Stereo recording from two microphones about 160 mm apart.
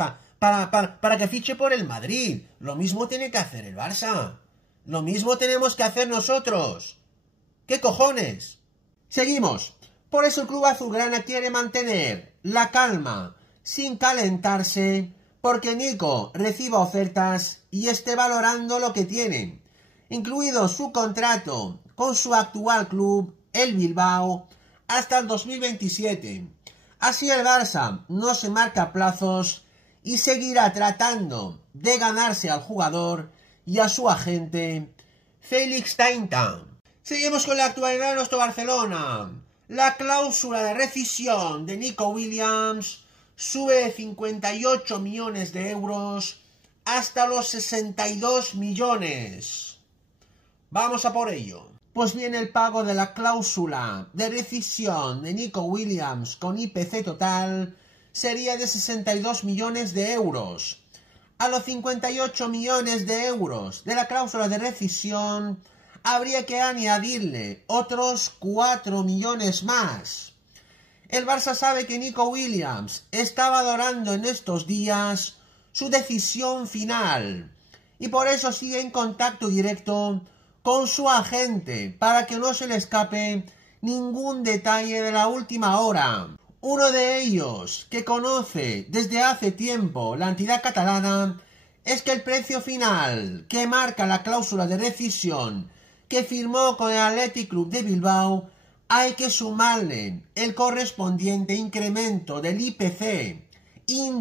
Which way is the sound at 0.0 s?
10° left (ahead or behind).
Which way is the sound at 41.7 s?
5° left (ahead or behind).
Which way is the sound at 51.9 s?
15° left (ahead or behind).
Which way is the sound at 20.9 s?
15° left (ahead or behind).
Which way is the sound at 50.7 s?
10° left (ahead or behind).